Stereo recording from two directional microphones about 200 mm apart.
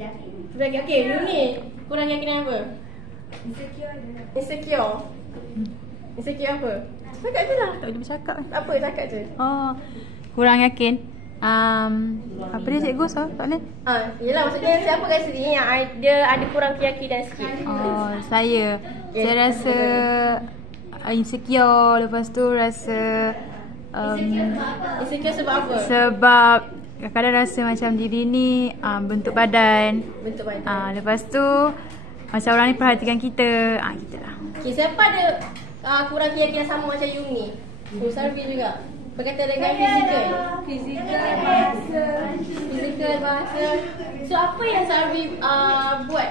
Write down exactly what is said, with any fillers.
Bagi okey, Uni kurang yakin apa? Insecure je. Insecure. Insecure apa? Cakap je lah. Tak boleh bercakap. Apa, cakap je. Oh, kurang yakin. Um, apa dia cikgu so? Tak boleh? Ah, yelah maksudnya siapa kat sini yang dia ada kurang keyakinan sikit? Oh, saya. Okay. Saya rasa insecure, lepas tu rasa um, insecure sebab apa? Sebab kadang-kadang rasa macam diri ni um, bentuk badan. Bentuk badan. Uh, lepas tu macam orang ni perhatikan kita. Ah, uh, kita lah. Okay, siapa ada uh, kurang keyakinan sama macam you ni? Oh, Sarvi juga. Berkaitan dengan fizikal. Fizikal bahasa. Fizikal bahasa. So apa yang Sarvi uh, buat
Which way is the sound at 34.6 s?
15° right (ahead or behind).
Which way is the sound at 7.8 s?
20° left (ahead or behind).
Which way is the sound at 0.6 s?
30° right (ahead or behind).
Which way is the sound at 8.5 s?
15° right (ahead or behind).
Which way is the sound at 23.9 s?
20° left (ahead or behind).